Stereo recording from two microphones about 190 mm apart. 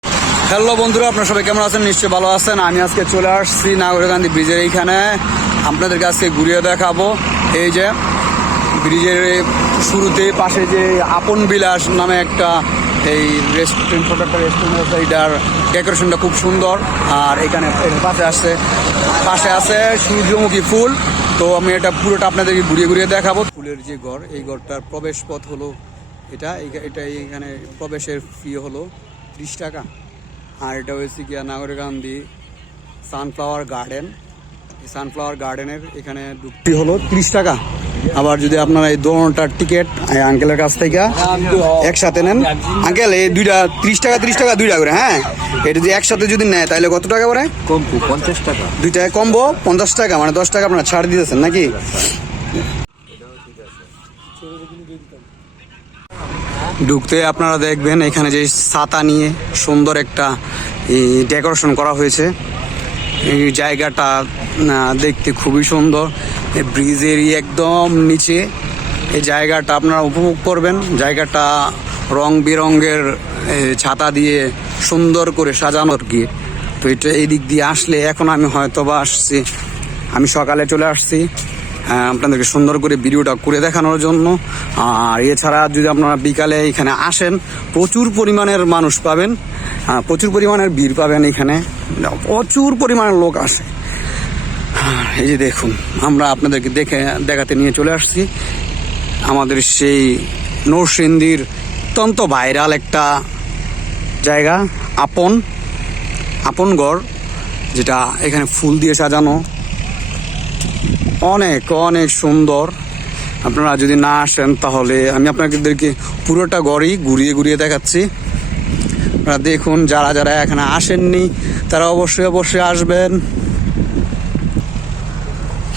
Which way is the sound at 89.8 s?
15° left (ahead or behind).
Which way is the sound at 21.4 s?
Centre (ahead or behind).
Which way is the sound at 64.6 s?
15° left (ahead or behind).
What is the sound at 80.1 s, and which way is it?
Speech, 15° left (ahead or behind).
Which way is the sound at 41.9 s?
Centre (ahead or behind).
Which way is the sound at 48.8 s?
Centre (ahead or behind).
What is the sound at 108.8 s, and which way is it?
Speech, 15° left (ahead or behind).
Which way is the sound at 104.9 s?
5° left (ahead or behind).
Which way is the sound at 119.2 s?
5° left (ahead or behind).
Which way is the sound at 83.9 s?
Centre (ahead or behind).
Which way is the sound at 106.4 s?
Centre (ahead or behind).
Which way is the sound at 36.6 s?
15° left (ahead or behind).